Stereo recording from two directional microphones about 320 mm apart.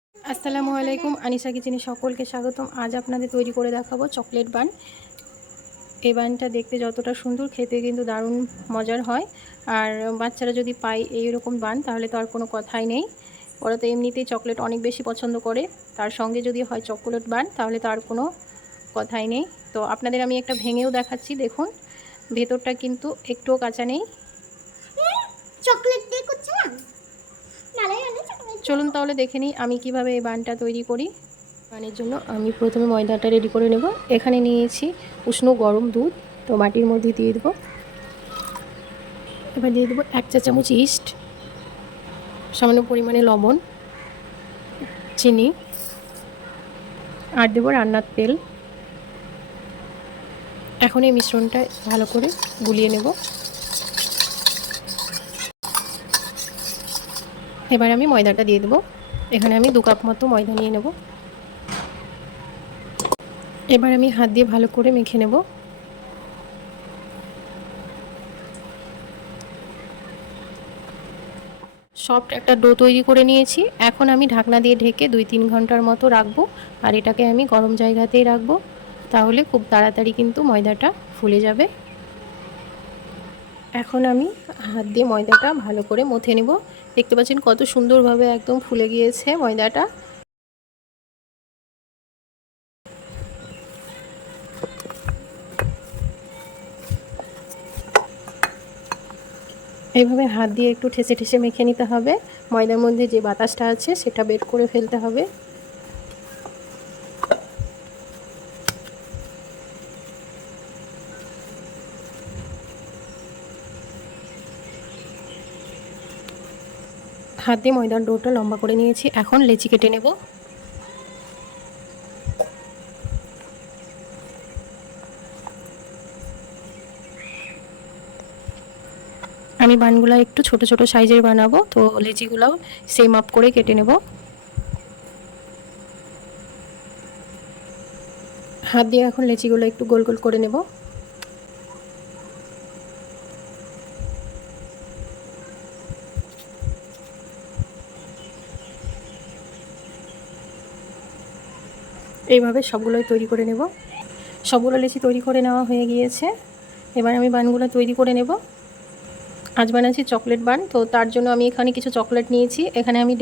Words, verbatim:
আসসালামু আলাইকুম, আনিশা কিচেনে সকলকে স্বাগতম। আজ আপনাদের তৈরি করে দেখাবো চকলেট বান। এই বানটা দেখতে যতটা সুন্দর, খেতে কিন্তু দারুণ মজার হয়। আর বাচ্চারা যদি পায় এইরকম বান তাহলে তো আর কোনো কথাই নেই। ওরা তো এমনিতেই চকলেট অনেক বেশি পছন্দ করে, তার সঙ্গে যদি হয় চকলেট বান তাহলে তো আর কোনো কথাই নেই। তো আপনাদের আমি একটা ভেঙেও দেখাচ্ছি, দেখুন ভেতরটা কিন্তু একটুও কাঁচা নেই। চকলেট দিয়ে করছে না, চলুন তাহলে দেখে নিই আমি কিভাবে এই বানটা তৈরি করি। বানের জন্য আমি প্রথমে ময়দাটা রেডি করে নেব। এখানে নিয়েছি উষ্ণ গরম দুধ, তো বাটির মধ্যে দিয়ে দেবো। এবার দিয়ে দেবো এক চা চামচ ইস্ট, সামান্য পরিমাণে লবণ, চিনি, আর দেবো রান্নার তেল। এখন এই মিশ্রণটা ভালো করে গুলিয়ে নেব। এবার আমি ময়দাটা দিয়ে দেবো। এখানে আমি দু কাপ মতো ময়দা নিয়ে নেব। এবার আমি হাত দিয়ে ভালো করে মেখে নেব। সফট একটা ডো তৈরি করে নিয়েছি। এখন আমি ঢাকনা দিয়ে ঢেকে দুই তিন ঘন্টার মতো রাখবো। আর এটাকে আমি গরম জায়গাতেই রাখবো, তাহলে খুব তাড়াতাড়ি কিন্তু ময়দাটা ফুলে যাবে। এখন আমি হাত দিয়ে ময়দাটা ভালো করে মথে নেব। দেখতে পাচ্ছেন কত সুন্দরভাবে একদম ফুলে গিয়েছে ময়দাটা। এইভাবে হাত দিয়ে একটু ঠেসে ঠেসে মেখে নিতে হবে। ময়দার মধ্যে যে বাতাসটা আছে সেটা বের করে ফেলতে হবে। হাত দিয়ে ময়দার ডোটা লম্বা করে নিয়েছি। এখন লেচি কেটে নেব। আমি বানগুলো একটু ছোট ছোট সাইজের বানাবো, তো লেচিগুলোও সেম আপ করে কেটে নেব। হাত দিয়ে এখন লেচিগুলো একটু গোল গোল করে নেব। এইভাবে সবগুলোই তৈরি করে নেব। সবগুলো লেচি তৈরি করে নেওয়া হয়ে গিয়েছে। এবার আমি বানগুলো তৈরি করে নেব। আজ বানাচ্ছি চকলেট বান, তো তার জন্য আমি এখানে কিছু চকলেট নিয়েছি। এখানে আমি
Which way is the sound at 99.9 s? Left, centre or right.
Centre.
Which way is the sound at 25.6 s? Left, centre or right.
Centre.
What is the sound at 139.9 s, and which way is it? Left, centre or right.
A woman's voice, centre.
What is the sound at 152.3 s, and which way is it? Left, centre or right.
A woman's voice, centre.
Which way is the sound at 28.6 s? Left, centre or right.
Centre.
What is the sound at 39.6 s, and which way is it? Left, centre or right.
A woman's voice, centre.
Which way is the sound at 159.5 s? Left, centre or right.
Centre.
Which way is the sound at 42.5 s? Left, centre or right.
Centre.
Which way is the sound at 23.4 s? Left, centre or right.
Centre.